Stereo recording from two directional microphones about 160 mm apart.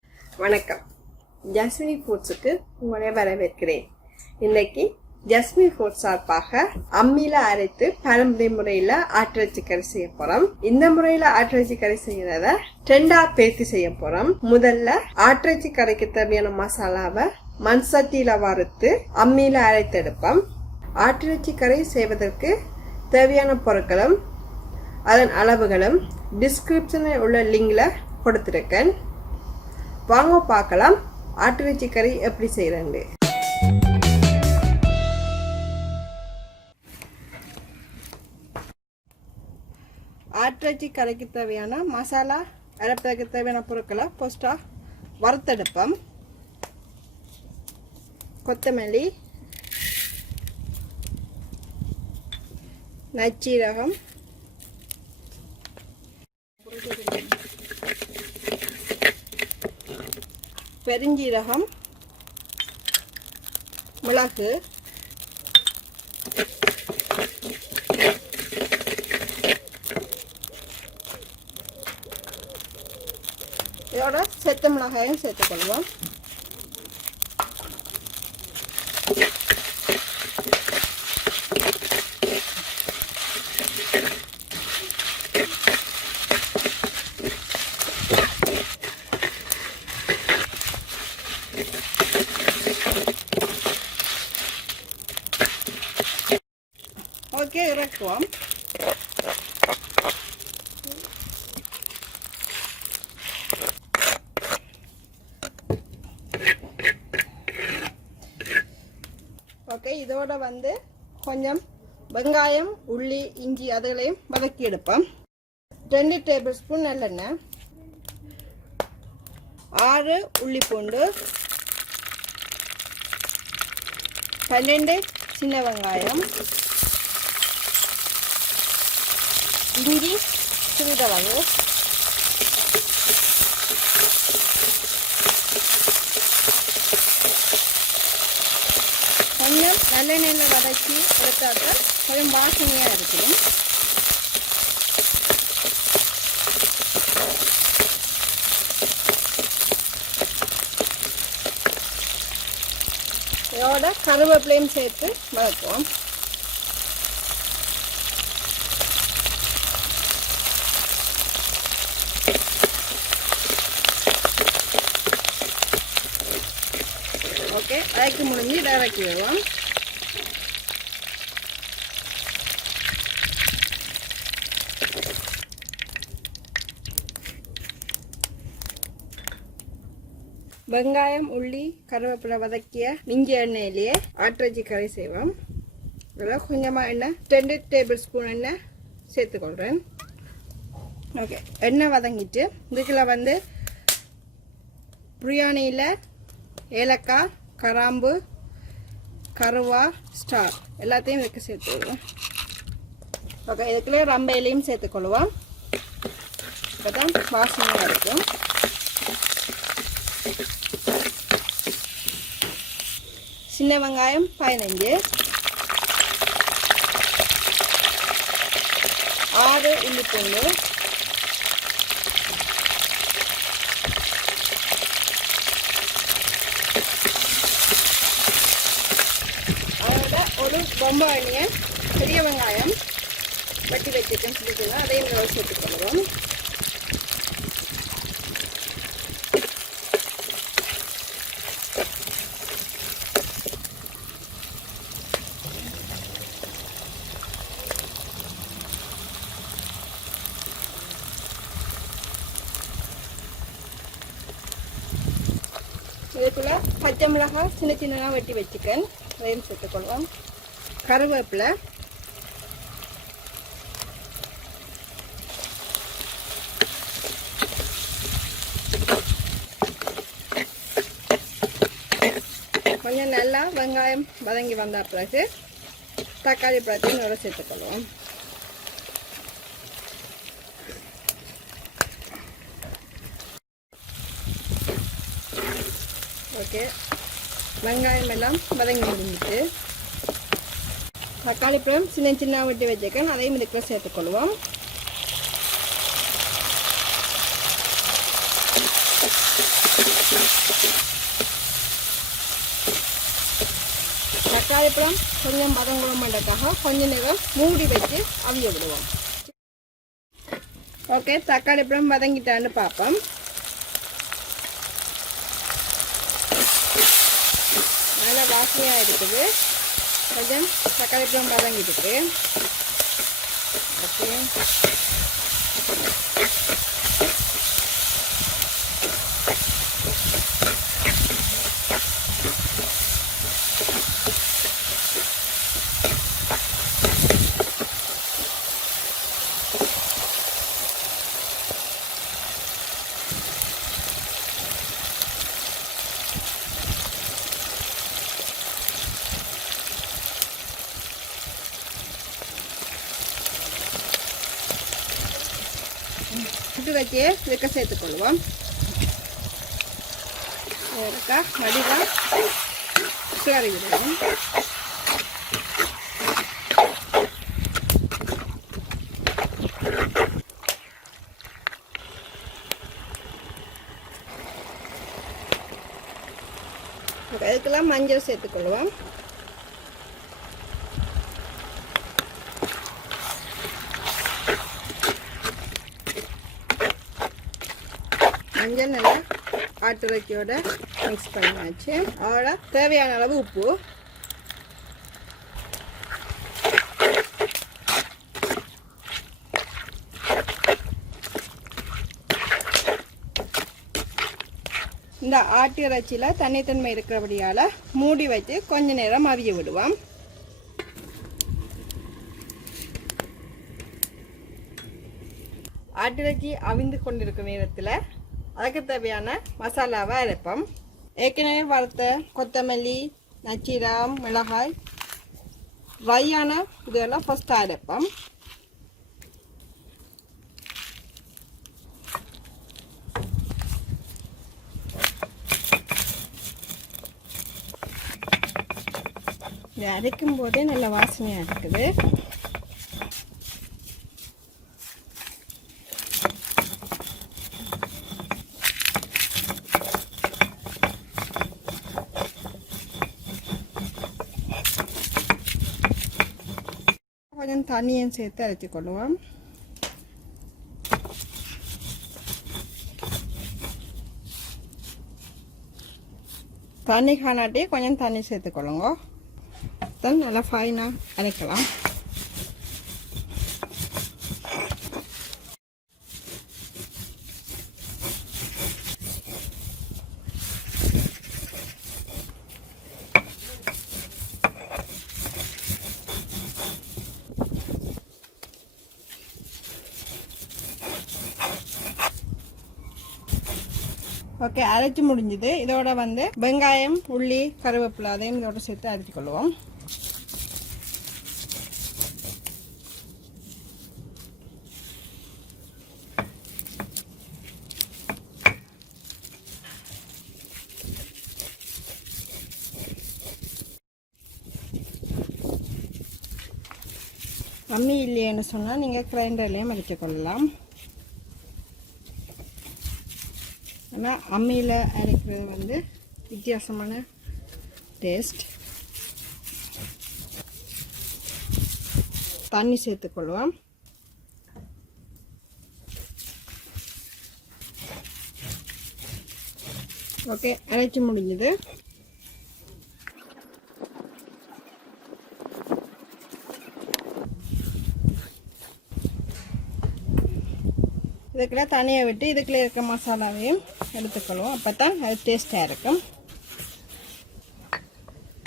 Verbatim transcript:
வணக்கம், ஜஸ்மி ஃபுட்ஸுக்கு உங்களை வரவேற்கிறேன். இன்னைக்கு ஜஸ்மி ஃபுட் சார்பாக அம்மியில அரைத்து பாரம்பரிய முறையில ஆட்டிறைச்சி கறி செய்ய போறோம். இந்த முறையில ஆட்டிறைச்சி கறி செய்யறத ரெண்டா பேர்த்தி செய்ய போறோம். முதல்ல ஆட்டிறைச்சி கறிக்கு தேவையான மசாலாவை மண் சட்டியில வறுத்து அம்மியில அரைத்து எடுப்போம். ஆட்டிறைச்சி கறி செய்வதற்கு தேவையான பொருட்களும் அதன் அளவுகளும் டிஸ்கிரிப்ஷனில் உள்ள லிங்க்ல கொடுத்திருக்கேன். வாங்க பார்க்கலாம் ஆட்டிறைச்சி கறி எப்படி செய்யறது. ஆட்டிறைச்சி கறிக்கு தேவையான மசாலா அரைப்பதற்கு தேவையான பொருட்களை ஃபர்ஸ்டா வறுத்தெடுப்போம். கொத்தமல்லி, நச்சீரகம், பெருஞ்சீரகம், மிளகு, இதோட செத்த மிளகாயும் சேர்த்துக்கொள்வோம். ஓகே, இறக்குவோம். ஓகே, இதோட வந்து கொஞ்சம் வெங்காயம், உள்ளி, இஞ்சி அதுகளையும் வதக்கி எடுப்போம். ரெண்டு டேபிள் ஸ்பூன் நல்லெண்ணெய், ஆறு உள்ளி பூண்டு, பன்னெண்டு சின்ன வெங்காயம், இஞ்சி சிறிதளவு, கொஞ்சம் நல்லெண்ணெயில் வதக்கி எடுத்தாக்க கொஞ்சம் வாசனையாக இருக்கும். இதோட கருவேப்பிலையும் சேர்த்து வதக்குவோம். ஓகே, வதக்கி முடிஞ்சு இதை இறக்கி விடுவோம். வெங்காயம், உள்ளி, கருவேப்பிலை வதக்கிய மிஞ்சி எண்ணெயிலேயே ஆட்டிறைச்சி கறி செய்வோம். இதில் கொஞ்சமாக எண்ணெய், ரெண்டு டேபிள் ஸ்பூன் எண்ணெய் சேர்த்துக்கொள்கிறேன். ஓகே, எண்ணெய் வதங்கிட்டு இதுக்குள்ள வந்து பிரியாணியில் ஏலக்காய், கராம்பு, கருவா, ஸ்டார் எல்லாத்தையும் இதுக்கு சேர்த்துக்கொள்வோம். ஓகே, இதுக்குள்ளே ரம்ப இலையும் சேர்த்துக்கொள்வோம். இப்போ தான் வாசனையாக இருக்கும். சின்ன வெங்காயம் பதினஞ்சு, ஆறு உள்ளி பூண்டு, ஒரு பொம்பை அணியன், பெரிய வெங்காயம் வெட்டி வச்சுட்டேன்னு சொல்லிட்டுனா அதையும் நம்ம சேர்த்துக்கொள்வோம். இதுக்குள்ள பச்சை மிளகாய் சின்ன சின்னதாக வெட்டி வச்சுக்கேன், அதையும் சேர்த்துக்கொள்வோம். கருவேப்பிலை, கொஞ்சம் நல்லா வெங்காயம் வதங்கி வந்த பிறகு தக்காளி பழத்தையும் நல்லா சேர்த்துக்கொள்வோம். ஓகே, வெங்காயம் எல்லாம் வதங்கி முடிஞ்சிட்டு தக்காளி பழம் சின்ன சின்ன வெட்டி வச்சுக்கேன், அதையும் இதுக்குள்ள சேர்த்துக்கொள்வோம். தக்காளி பழம் கொஞ்சம் வதங்குவோம் பண்ணுறதுக்காக கொஞ்சம் நேரம் மூடி வச்சு அவிய விடுவோம். ஓகே, தக்காளி பழம் வதங்கிட்டான்னு பார்ப்போம். நல்லா வாசனையாக இருக்குது. கொஞ்சம் தக்காளி பழம் வதங்கிட்டு. ஓகே, வச்சு வைக்க சேர்த்துக்கொள்வோம். நடுவாக கிளறி விடுவோம். அதுக்கெல்லாம் மஞ்சள் சேர்த்துக்கொள்வோம். மஞ்சள் நல்லா ஆட்டுரைக்கியோட மிக்ஸ் பண்ணியாச்சு. அதோட தேவையான அளவு உப்பு, இந்த ஆட்டு இறைச்சியில் தண்ணித்தன்மை இருக்கிறபடியால் மூடி வச்சு கொஞ்ச நேரம் அவிய விடுவோம். ஆட்டிறைச்சி அவிந்து கொண்டிருக்கும் நேரத்தில் அதுக்கு தேவையான மசாலாவை அரைப்போம். ஏற்கனவே வறுத்த கொத்தமல்லி, நச்சீரகம், மிளகாய், ட்ரையான இதெல்லாம் ஃபஸ்ட்டு அரைப்போம். இது அரைக்கும் போதே நல்ல வாசனையாக இருக்குது. கொஞ்சம் தண்ணியும் சேர்த்து அரைச்சி கொள்ளுவோம். தண்ணி காணாட்டி கொஞ்சம் தண்ணி சேர்த்துக்கொள்ளுங்க. தான் நல்லா ஃபைனாக அரைக்கலாம். ஓகே, அரைச்சி முடிஞ்சுது. இதோட வந்து வெங்காயம், உள்ளி, கருவேப்பிலை அதையும் இதோட சேர்த்து அரைச்சி கொள்ளுவோம். அம்மி இல்லைன்னு சொன்னால் நீங்கள் கிரைண்டர்லேயும் அரைச்சி கொள்ளலாம். ஆனால் அம்மியில் அரைக்கிறது வந்து வித்தியாசமான டேஸ்ட். தண்ணி சேர்த்துக்கொள்வோம். ஓகே, அரைச்சி முடிஞ்சது. இதுக்குள்ள தனியாக விட்டு இதுக்குள்ளே இருக்க மசாலாவையும் எடுத்துக்கொள்வோம். அப்போ தான் அது டேஸ்ட்டாக இருக்கும்.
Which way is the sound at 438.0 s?
5° right (ahead or behind).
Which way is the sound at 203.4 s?
30° right (ahead or behind).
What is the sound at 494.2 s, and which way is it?
A woman's voice, 45° left (ahead or behind).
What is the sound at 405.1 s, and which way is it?
Speech, 50° right (ahead or behind).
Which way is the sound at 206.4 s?
Centre (ahead or behind).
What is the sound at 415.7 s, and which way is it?
A woman's voice, centre (ahead or behind).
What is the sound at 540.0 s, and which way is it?
Speech, 40° left (ahead or behind).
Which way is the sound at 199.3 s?
55° right (ahead or behind).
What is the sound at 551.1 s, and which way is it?
Speech, 45° left (ahead or behind).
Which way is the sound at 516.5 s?
Centre (ahead or behind).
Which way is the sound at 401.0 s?
15° left (ahead or behind).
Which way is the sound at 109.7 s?
30° right (ahead or behind).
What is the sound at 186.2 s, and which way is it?
Speech, 60° right (ahead or behind).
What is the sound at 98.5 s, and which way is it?
Tearing, 5° left (ahead or behind).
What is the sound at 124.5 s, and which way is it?
Speech, 40° right (ahead or behind).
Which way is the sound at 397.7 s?
20° left (ahead or behind).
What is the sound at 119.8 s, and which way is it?
Speech, 45° right (ahead or behind).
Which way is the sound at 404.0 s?
Centre (ahead or behind).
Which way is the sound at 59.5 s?
10° left (ahead or behind).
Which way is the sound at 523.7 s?
45° left (ahead or behind).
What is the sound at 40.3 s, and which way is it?
A woman's voice, 55° right (ahead or behind).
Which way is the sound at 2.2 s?
Centre (ahead or behind).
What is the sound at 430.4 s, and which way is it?
Crushing, centre (ahead or behind).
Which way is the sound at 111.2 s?
30° right (ahead or behind).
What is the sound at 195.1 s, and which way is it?
Speech, 55° right (ahead or behind).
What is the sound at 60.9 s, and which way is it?
Speech, 35° right (ahead or behind).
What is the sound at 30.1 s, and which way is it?
A woman's voice, centre (ahead or behind).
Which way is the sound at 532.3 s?
40° left (ahead or behind).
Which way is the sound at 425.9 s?
40° left (ahead or behind).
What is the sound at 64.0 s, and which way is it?
Speech, 35° right (ahead or behind).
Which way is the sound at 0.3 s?
Centre (ahead or behind).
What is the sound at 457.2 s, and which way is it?
Speech, 55° left (ahead or behind).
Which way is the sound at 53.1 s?
55° right (ahead or behind).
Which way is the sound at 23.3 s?
Centre (ahead or behind).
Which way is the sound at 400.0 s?
Centre (ahead or behind).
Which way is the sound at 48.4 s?
55° right (ahead or behind).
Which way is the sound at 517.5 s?
45° left (ahead or behind).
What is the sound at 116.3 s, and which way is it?
A woman's voice, 25° right (ahead or behind).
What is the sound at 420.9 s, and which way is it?
A woman's voice, 40° left (ahead or behind).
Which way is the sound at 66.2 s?
Centre (ahead or behind).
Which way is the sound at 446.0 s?
Centre (ahead or behind).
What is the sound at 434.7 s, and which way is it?
Chopping, 5° right (ahead or behind).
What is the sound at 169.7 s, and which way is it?
Frying, centre (ahead or behind).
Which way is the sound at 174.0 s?
15° left (ahead or behind).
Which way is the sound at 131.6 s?
Centre (ahead or behind).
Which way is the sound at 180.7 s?
55° right (ahead or behind).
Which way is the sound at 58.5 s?
Centre (ahead or behind).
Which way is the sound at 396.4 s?
Centre (ahead or behind).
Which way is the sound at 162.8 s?
Centre (ahead or behind).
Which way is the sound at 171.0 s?
Centre (ahead or behind).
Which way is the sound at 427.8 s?
Centre (ahead or behind).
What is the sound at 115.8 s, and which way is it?
A woman's voice, 25° right (ahead or behind).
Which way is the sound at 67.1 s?
Centre (ahead or behind).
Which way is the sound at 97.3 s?
50° right (ahead or behind).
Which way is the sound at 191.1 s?
50° right (ahead or behind).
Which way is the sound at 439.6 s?
45° left (ahead or behind).